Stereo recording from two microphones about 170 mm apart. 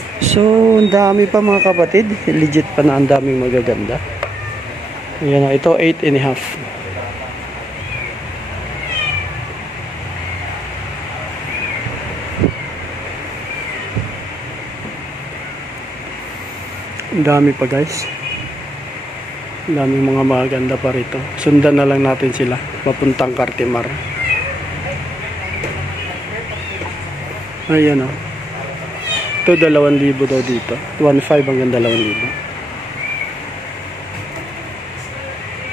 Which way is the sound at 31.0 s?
10° right (ahead or behind).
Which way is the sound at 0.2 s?
40° right (ahead or behind).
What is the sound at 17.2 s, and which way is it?
Speech, 15° right (ahead or behind).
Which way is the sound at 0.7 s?
20° right (ahead or behind).